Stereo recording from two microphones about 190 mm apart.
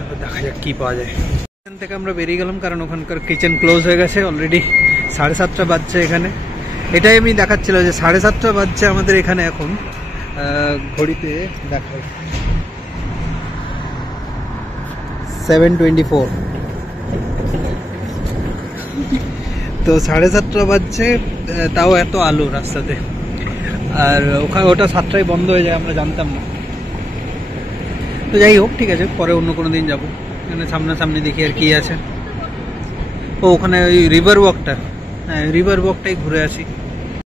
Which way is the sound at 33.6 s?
20° right (ahead or behind).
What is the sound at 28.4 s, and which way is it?
Speech, 15° right (ahead or behind).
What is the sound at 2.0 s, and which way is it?
A man's voice, 10° right (ahead or behind).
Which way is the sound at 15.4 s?
Centre (ahead or behind).